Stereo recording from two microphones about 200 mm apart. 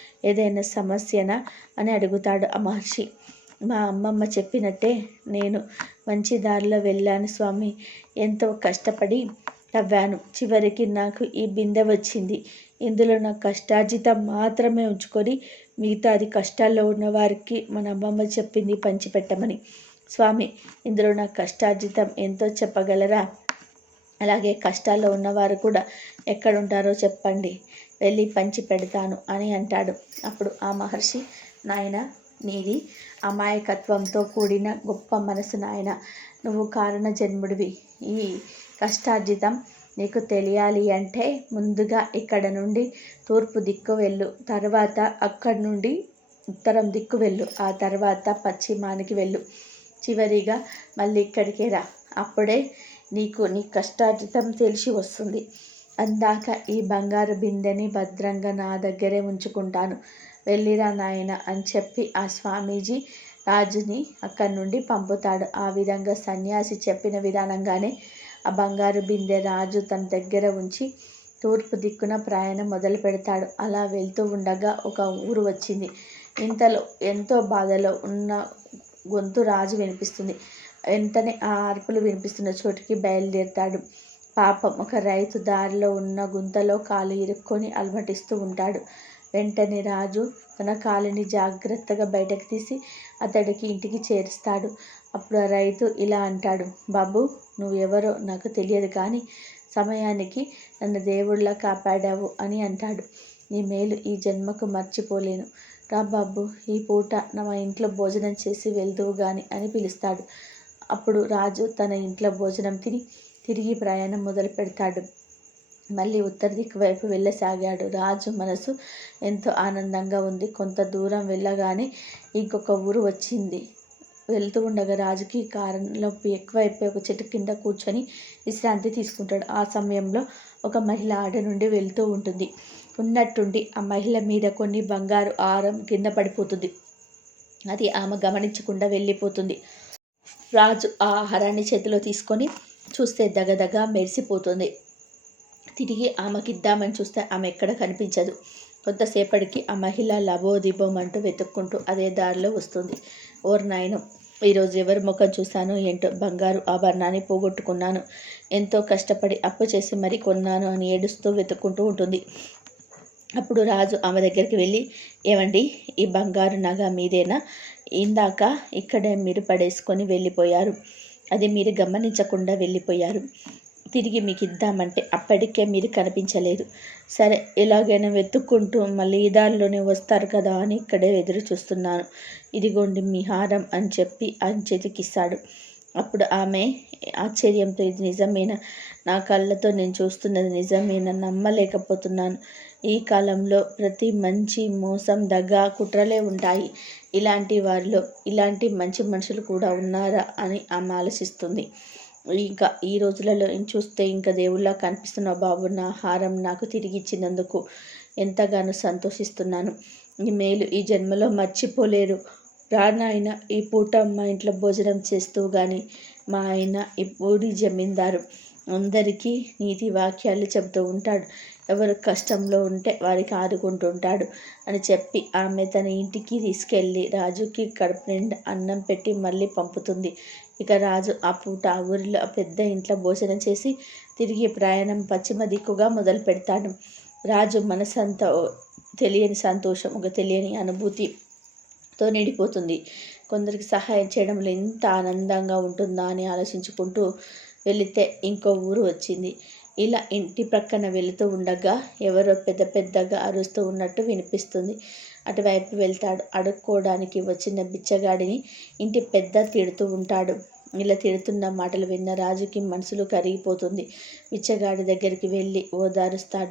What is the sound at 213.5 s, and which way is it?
A woman's voice, 25° right (ahead or behind).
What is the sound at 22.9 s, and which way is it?
Speech, 80° right.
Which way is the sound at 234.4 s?
85° right.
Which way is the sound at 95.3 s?
15° right (ahead or behind).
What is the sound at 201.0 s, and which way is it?
A woman's voice, 15° right (ahead or behind).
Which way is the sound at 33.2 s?
15° right (ahead or behind).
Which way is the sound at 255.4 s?
20° right (ahead or behind).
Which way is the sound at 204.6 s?
15° right (ahead or behind).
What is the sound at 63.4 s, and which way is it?
A woman's voice, 15° right (ahead or behind).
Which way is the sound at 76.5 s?
15° right (ahead or behind).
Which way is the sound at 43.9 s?
15° right (ahead or behind).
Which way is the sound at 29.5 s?
75° right (ahead or behind).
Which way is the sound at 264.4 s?
15° right (ahead or behind).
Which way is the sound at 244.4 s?
20° right (ahead or behind).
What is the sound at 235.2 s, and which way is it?
Speech, 15° right (ahead or behind).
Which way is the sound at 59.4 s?
30° right (ahead or behind).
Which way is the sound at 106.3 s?
30° right (ahead or behind).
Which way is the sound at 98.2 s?
10° right (ahead or behind).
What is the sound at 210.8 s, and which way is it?
A woman's voice, 20° right (ahead or behind).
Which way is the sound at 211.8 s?
5° left (ahead or behind).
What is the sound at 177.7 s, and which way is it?
Speech, 15° right (ahead or behind).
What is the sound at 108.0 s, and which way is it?
Speech, 10° right (ahead or behind).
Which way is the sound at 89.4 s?
15° right (ahead or behind).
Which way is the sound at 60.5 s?
10° right (ahead or behind).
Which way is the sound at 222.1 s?
20° right (ahead or behind).